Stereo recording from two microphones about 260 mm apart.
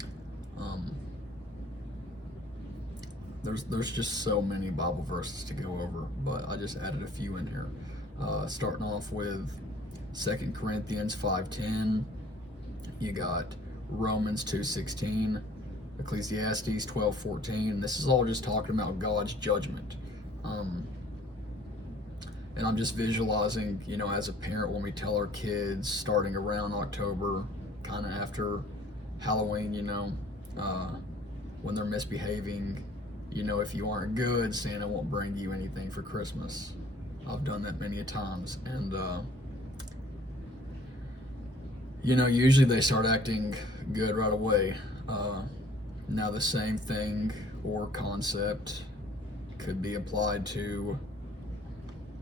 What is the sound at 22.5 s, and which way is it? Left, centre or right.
Speech, centre.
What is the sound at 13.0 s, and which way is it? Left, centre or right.
Speech, centre.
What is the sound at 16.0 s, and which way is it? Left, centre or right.
Speech, centre.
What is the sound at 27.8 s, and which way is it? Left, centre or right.
Speech, centre.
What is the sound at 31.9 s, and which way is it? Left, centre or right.
Speech, centre.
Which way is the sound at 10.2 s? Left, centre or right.
Centre.